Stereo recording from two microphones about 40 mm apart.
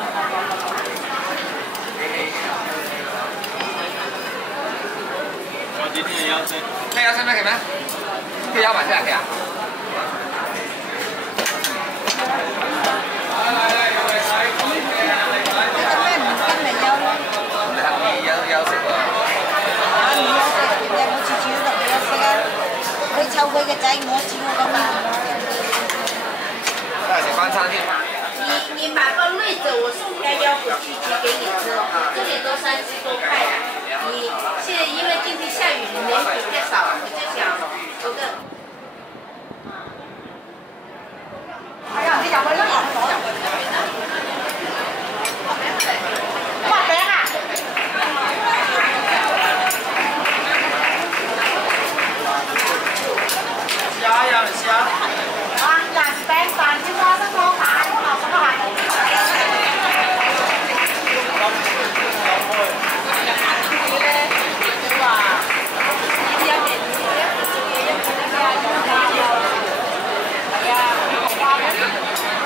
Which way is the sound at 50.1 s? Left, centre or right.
Left.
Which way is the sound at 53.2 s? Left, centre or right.
Centre.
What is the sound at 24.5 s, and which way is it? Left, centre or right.
Speech, centre.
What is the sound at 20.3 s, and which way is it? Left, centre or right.
Chatter, centre.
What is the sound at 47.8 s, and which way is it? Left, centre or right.
Chatter, left.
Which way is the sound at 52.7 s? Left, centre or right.
Centre.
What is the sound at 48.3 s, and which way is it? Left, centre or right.
Run, centre.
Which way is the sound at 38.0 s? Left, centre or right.
Centre.